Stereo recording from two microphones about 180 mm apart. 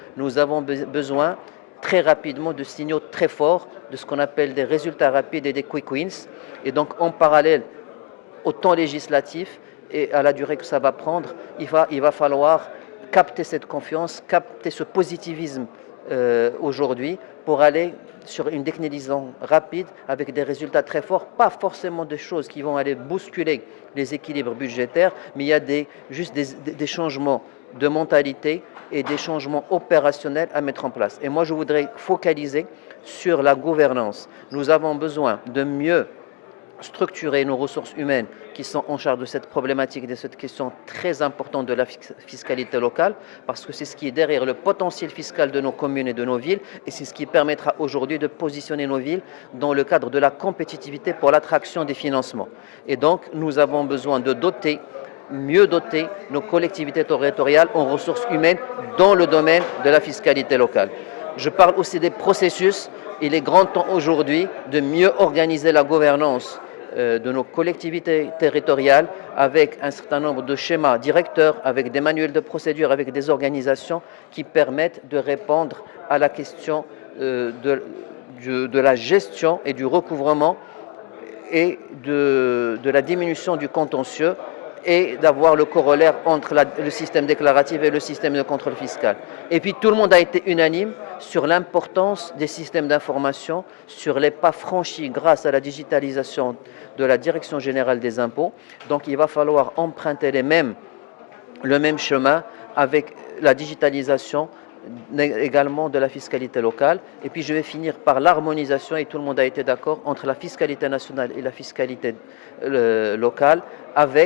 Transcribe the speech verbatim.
Nous avons besoin très rapidement de signaux très forts, de ce qu'on appelle des résultats rapides et des quick wins. Et donc en parallèle au temps législatif et à la durée que ça va prendre, il va, il va falloir capter cette confiance, capter ce positivisme euh, aujourd'hui pour aller sur une déclinaison rapide avec des résultats très forts, pas forcément des choses qui vont aller bousculer les équilibres budgétaires, mais il y a des, juste des, des changements de mentalité et des changements opérationnels à mettre en place. Et moi, je voudrais focaliser sur la gouvernance. Nous avons besoin de mieux structurer nos ressources humaines qui sont en charge de cette problématique, de cette question très importante de la fiscalité locale, parce que c'est ce qui est derrière le potentiel fiscal de nos communes et de nos villes, et c'est ce qui permettra aujourd'hui de positionner nos villes dans le cadre de la compétitivité pour l'attraction des financements. Et donc, nous avons besoin de doter, mieux doter nos collectivités territoriales en ressources humaines dans le domaine de la fiscalité locale. Je parle aussi des processus. Il est grand temps aujourd'hui de mieux organiser la gouvernance de nos collectivités territoriales avec un certain nombre de schémas directeurs, avec des manuels de procédure, avec des organisations qui permettent de répondre à la question de, de, de la gestion et du recouvrement et de, de la diminution du contentieux et d'avoir le corollaire entre la, le système déclaratif et le système de contrôle fiscal. Et puis tout le monde a été unanime sur l'importance des systèmes d'information, sur les pas franchis grâce à la digitalisation de la Direction générale des impôts. Donc il va falloir emprunter les mêmes, le même chemin avec la digitalisation également de la fiscalité locale. Et puis je vais finir par l'harmonisation, et tout le monde a été d'accord, entre la fiscalité nationale et la fiscalité euh, locale, avec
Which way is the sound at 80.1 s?
30° left (ahead or behind).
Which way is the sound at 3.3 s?
30° left (ahead or behind).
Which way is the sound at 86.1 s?
25° left (ahead or behind).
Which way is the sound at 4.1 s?
15° left (ahead or behind).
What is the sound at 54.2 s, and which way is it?
A man's voice, 10° left (ahead or behind).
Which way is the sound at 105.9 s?
15° left (ahead or behind).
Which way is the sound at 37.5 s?
30° left (ahead or behind).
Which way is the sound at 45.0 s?
15° left (ahead or behind).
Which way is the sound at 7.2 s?
15° left (ahead or behind).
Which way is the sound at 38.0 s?
10° left (ahead or behind).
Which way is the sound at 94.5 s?
25° left (ahead or behind).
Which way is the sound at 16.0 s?
15° left (ahead or behind).